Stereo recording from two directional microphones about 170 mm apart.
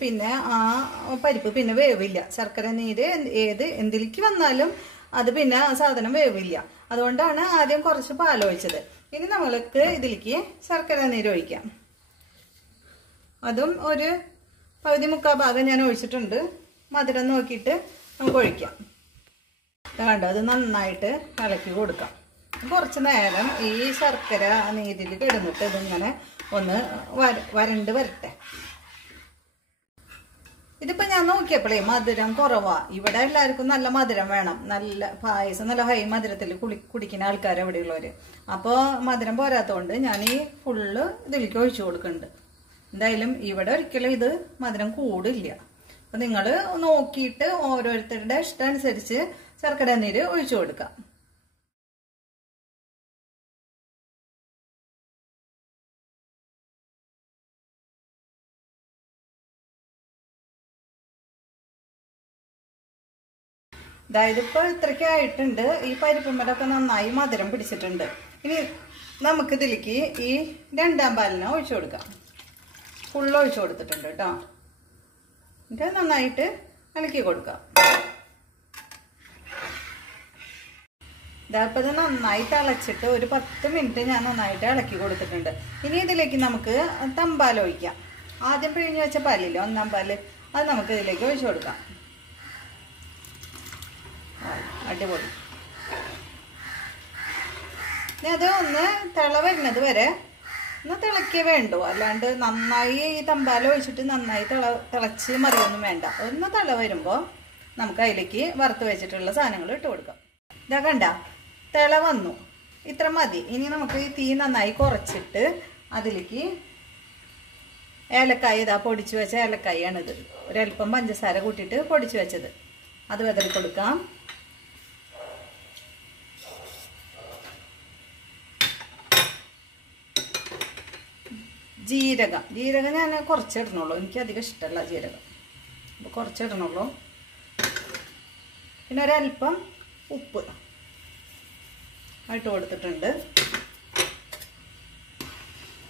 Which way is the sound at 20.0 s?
40° right (ahead or behind).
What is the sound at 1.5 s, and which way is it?
Speech, 40° right (ahead or behind).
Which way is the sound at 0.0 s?
35° right (ahead or behind).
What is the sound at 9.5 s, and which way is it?
Speech, 40° right (ahead or behind).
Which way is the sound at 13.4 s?
35° right (ahead or behind).